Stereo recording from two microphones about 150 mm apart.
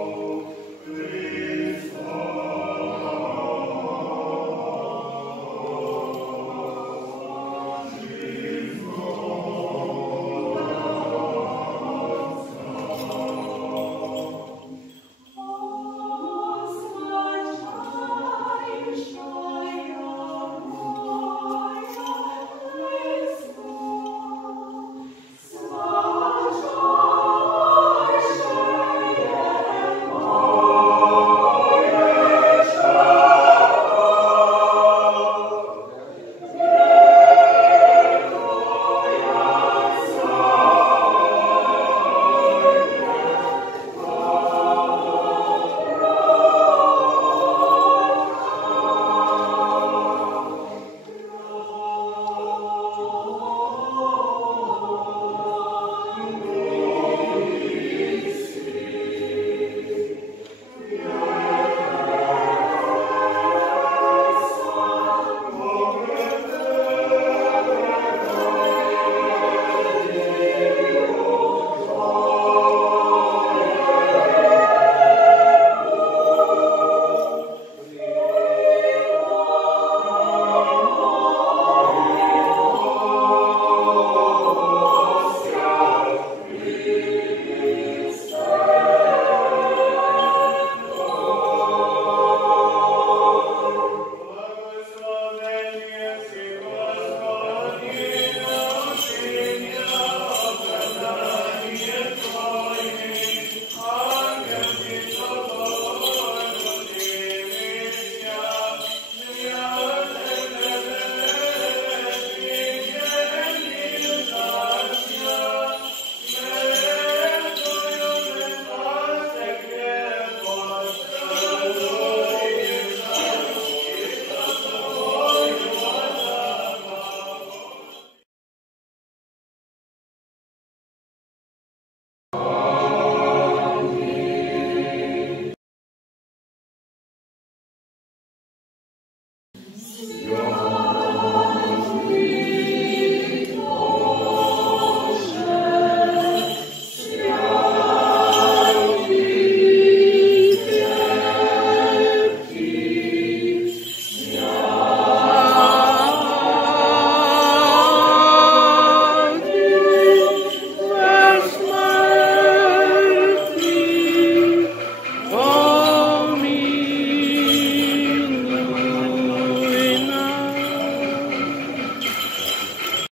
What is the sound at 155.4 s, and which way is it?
A capella, 20° left (ahead or behind).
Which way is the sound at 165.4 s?
10° left (ahead or behind).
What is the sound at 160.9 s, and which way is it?
Choir, 10° left (ahead or behind).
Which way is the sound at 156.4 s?
15° left (ahead or behind).